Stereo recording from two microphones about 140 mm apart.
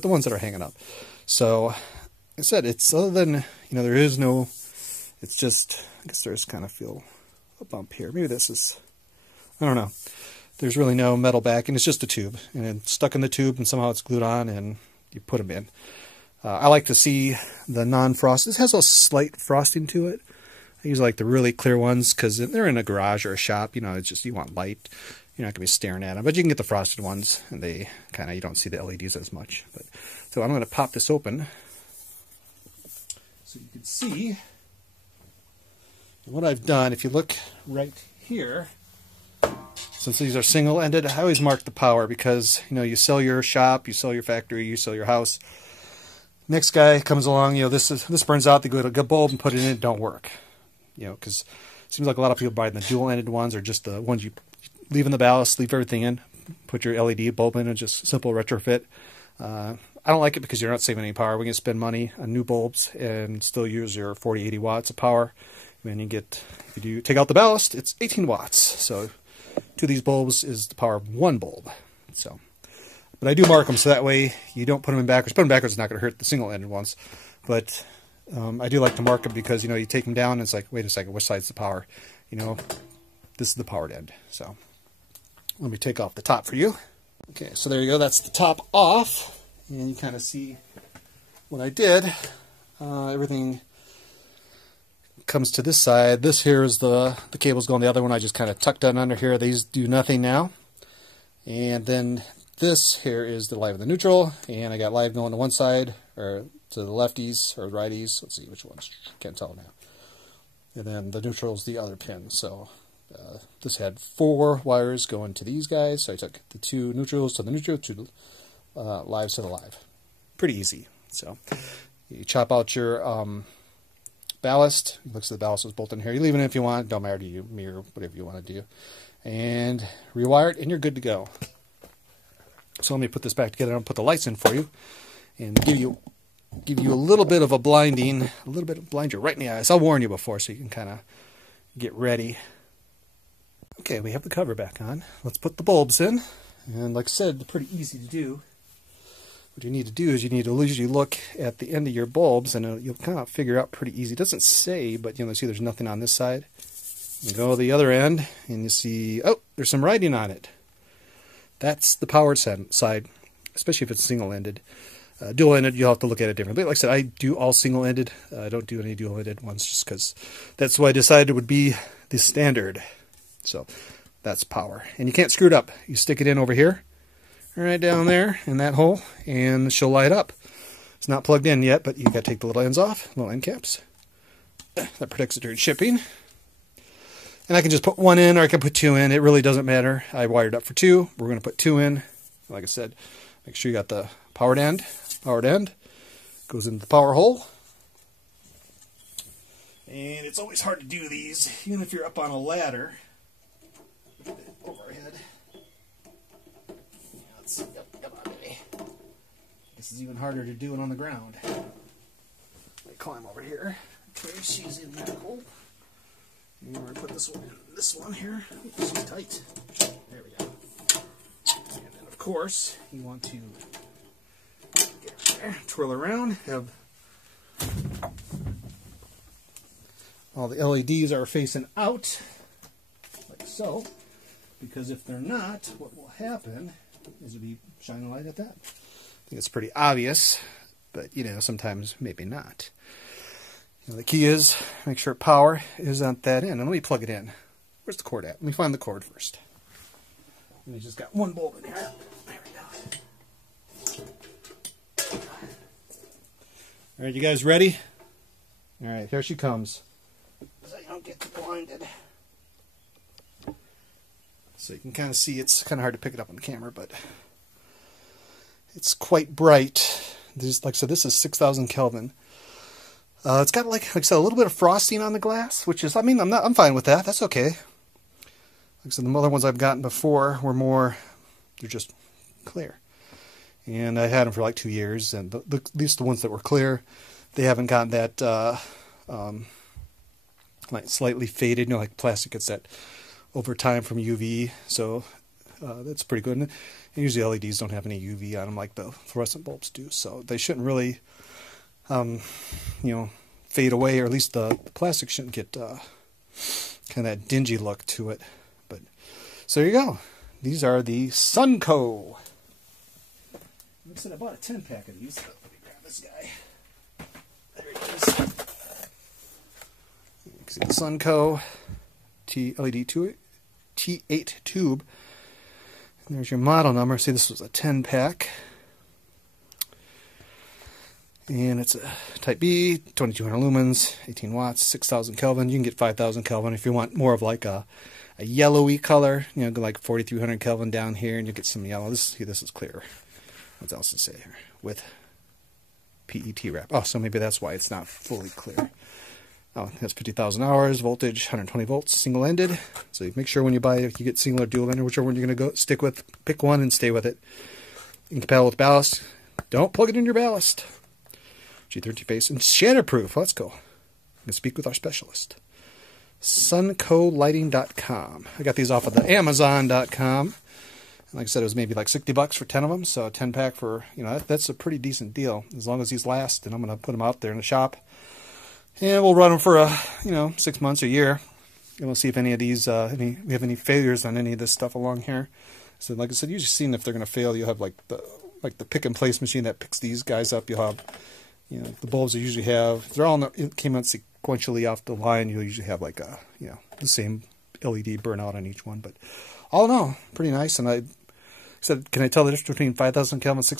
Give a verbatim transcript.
the ones that are hanging up. So, like I said, it's other than, you know, there is no, it's just, I guess there's kind of feel a bump here. Maybe this is, I don't know. There's really no metal backing. It's just a tube, and it's stuck in the tube, and somehow it's glued on, and you put them in. Uh, I like to see the non-frost. This has a slight frosting to it. I usually like the really clear ones because they're in a garage or a shop. You know, it's just, you want light. You're not going to be staring at them. But you can get the frosted ones, and they kind of, you don't see the L E Ds as much. But so I'm going to pop this open so you can see what I've done. If you look right here, since these are single-ended, I always mark the power because, you know, you sell your shop, you sell your factory, you sell your house. Next guy comes along, you know, this is this burns out, they go to a bulb and put it in, it don't work. You know, because it seems like a lot of people buy the dual-ended ones or just the ones you leave in the ballast, leave everything in, put your L E D bulb in, and just simple retrofit. Uh, I don't like it because you're not saving any power. We can spend money on new bulbs and still use your forty, eighty watts of power. When you get, if you do take out the ballast, it's eighteen watts. So two of these bulbs is the power of one bulb. So, but I do mark them so that way you don't put them in backwards. Put them backwards is not going to hurt the single-ended ones. But um, I do like to mark them because, you know, you take them down and it's like, wait a second, which side's the power? You know, this is the powered end. So let me take off the top for you. Okay, so there you go. That's the top off. And you kind of see what I did. Uh, everything comes to this side. This here is the the cables going the other one. I just kind of tucked down under here. These do nothing now. And then this here is the live and the neutral, and I got live going to one side or to the lefties or righties. Let's see which ones. Can't tell now. And then the neutral is the other pin. So uh, this had four wires going to these guys. So I took the two neutrals to the neutral, two uh, lives to the live. Pretty easy. So you chop out your um, ballast. Looks like the ballast was bolted in here. You leave it in if you want. Don't matter to you, me, or whatever you want to do. And rewire it, and you're good to go. So let me put this back together and put the lights in for you, and give you give you a little bit of a blinding, a little bit of blind you right in the eyes. I'll warn you before so you can kind of get ready. Okay, we have the cover back on. Let's put the bulbs in, and like I said, they're pretty easy to do. What you need to do is you need to usually look at the end of your bulbs, and you'll kind of figure out pretty easy. It doesn't say, but you know, see there's nothing on this side. You go to the other end, and you see, oh, there's some writing on it. That's the powered side, especially if it's single-ended. Uh, dual-ended, you'll have to look at it differently. But like I said, I do all single-ended. Uh, I don't do any dual-ended ones just because that's what I decided would be the standard. So that's power. And you can't screw it up. You stick it in over here, right down there in that hole, and she'll light up. It's not plugged in yet, but you got to take the little ends off, little end caps. That protects it during shipping. And I can just put one in, or I can put two in. It really doesn't matter. I wired up for two. We're going to put two in. Like I said, make sure you got the powered end. Powered end goes into the power hole. And it's always hard to do these, even if you're up on a ladder. Get it overhead. Let's see. Yep, come on, baby. This is even harder to do it on the ground. Let me climb over here. Trace, she's in that hole. And you want to put this one in this one here. This is tight. There we go. And then, of course, you want to get it there, twirl around, have all the L E Ds are facing out, like so, because if they're not, what will happen is it'll be shining light at that. I think it's pretty obvious, but, you know, sometimes maybe not. You know, the key is make sure power is on that end. And let me plug it in. Where's the cord at? Let me find the cord first. We just got one bulb in here. There we go. All right, you guys ready? All right, here she comes. So you don't get blinded. So you can kind of see, it's kind of hard to pick it up on the camera, but it's quite bright. There's, like so, this is six thousand Kelvin. Uh, it's got, like, like I said, a little bit of frosting on the glass, which is, I mean, I'm not, I'm fine with that. That's okay. Like I said, the other ones I've gotten before were more, they're just clear. And I had them for like two years, and the, the, at least the ones that were clear, they haven't gotten that, uh, um, like, slightly faded. You know, like plastic gets that over time from U V, so uh, that's pretty good. And usually L E Ds don't have any U V on them like the fluorescent bulbs do, so they shouldn't really, um, you know, fade away, or at least the, the plastic shouldn't get uh, kind of that dingy look to it. But so there you go. These are the Sunco. Like I said, I bought a ten pack of these. So let me grab this guy. There it is. You can see the Sunco T L E D T eight tube. And there's your model number. See, this was a ten pack. And it's a Type B, twenty-two hundred lumens, eighteen watts, six thousand Kelvin. You can get five thousand Kelvin if you want more of like a, a yellowy color. You know, go like forty-three hundred Kelvin down here, and you get some yellow. This, see, this is clear. What else to say here? With P E T wrap. Oh, so maybe that's why it's not fully clear. Oh, it has fifty thousand hours, voltage, one hundred twenty volts, single-ended. So you make sure when you buy it, you get single or dual-ended, whichever one you're going to go stick with. Pick one and stay with it. Incompatible with ballast. Don't plug it in your ballast. G thirty base and shatterproof. Let's go. I'm going to speak with our specialist. sunco lighting dot com. I got these off of the amazon dot com. And like I said, it was maybe like sixty bucks for ten of them. So a ten pack for, you know, that, that's a pretty decent deal. As long as these last, and I'm going to put them out there in the shop. And we'll run them for, a, you know, six months, a year. And we'll see if any of these, uh, any we have any failures on any of this stuff along here. So like I said, usually seeing if they're going to fail, you'll have like the, like the pick and place machine that picks these guys up. You'll have, you know, the bulbs they usually have, they're all in the, it came out sequentially off the line. You'll usually have like a, you know, the same L E D burnout on each one. But all in all, pretty nice. And I said, can I tell the difference between five thousand Kelvin and six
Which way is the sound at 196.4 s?
20° left (ahead or behind).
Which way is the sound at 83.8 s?
10° left (ahead or behind).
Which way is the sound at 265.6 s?
25° right (ahead or behind).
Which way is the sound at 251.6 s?
Centre (ahead or behind).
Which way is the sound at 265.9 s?
5° right (ahead or behind).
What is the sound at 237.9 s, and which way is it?
Speech, 75° left (ahead or behind).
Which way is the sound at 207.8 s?
65° left (ahead or behind).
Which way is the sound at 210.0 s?
65° left (ahead or behind).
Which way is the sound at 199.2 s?
45° left (ahead or behind).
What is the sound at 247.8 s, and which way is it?
Speech, 20° left (ahead or behind).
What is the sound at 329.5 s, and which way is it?
Clicking, 5° left (ahead or behind).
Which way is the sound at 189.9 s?
10° left (ahead or behind).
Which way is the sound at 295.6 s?
15° right (ahead or behind).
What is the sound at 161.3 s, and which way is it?
Speech, 5° left (ahead or behind).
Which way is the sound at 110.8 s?
40° left (ahead or behind).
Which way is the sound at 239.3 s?
20° left (ahead or behind).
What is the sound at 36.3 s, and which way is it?
Speech, 40° left (ahead or behind).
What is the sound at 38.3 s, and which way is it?
Speech, 75° left (ahead or behind).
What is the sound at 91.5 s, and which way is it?
Speech, 35° left (ahead or behind).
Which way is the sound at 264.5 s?
65° right (ahead or behind).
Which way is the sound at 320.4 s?
20° left (ahead or behind).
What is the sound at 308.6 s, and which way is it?
Speech, 5° right (ahead or behind).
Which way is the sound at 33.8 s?
90° left.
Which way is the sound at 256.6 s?
70° right (ahead or behind).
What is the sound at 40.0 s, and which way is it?
Speech, 10° left (ahead or behind).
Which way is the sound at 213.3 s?
20° right (ahead or behind).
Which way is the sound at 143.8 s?
20° left (ahead or behind).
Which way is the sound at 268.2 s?
Centre (ahead or behind).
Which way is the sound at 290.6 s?
Centre (ahead or behind).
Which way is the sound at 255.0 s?
5° right (ahead or behind).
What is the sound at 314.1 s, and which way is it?
Speech, 50° left (ahead or behind).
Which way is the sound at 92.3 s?
45° left (ahead or behind).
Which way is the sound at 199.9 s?
60° left (ahead or behind).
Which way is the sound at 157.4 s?
10° left (ahead or behind).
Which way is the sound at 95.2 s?
30° left (ahead or behind).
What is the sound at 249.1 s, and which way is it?
Speech, 5° right (ahead or behind).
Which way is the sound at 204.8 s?
50° left (ahead or behind).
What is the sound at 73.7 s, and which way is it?
Speech, 20° left (ahead or behind).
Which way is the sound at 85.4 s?
35° left (ahead or behind).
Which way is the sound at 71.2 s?
10° left (ahead or behind).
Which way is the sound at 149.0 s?
40° left (ahead or behind).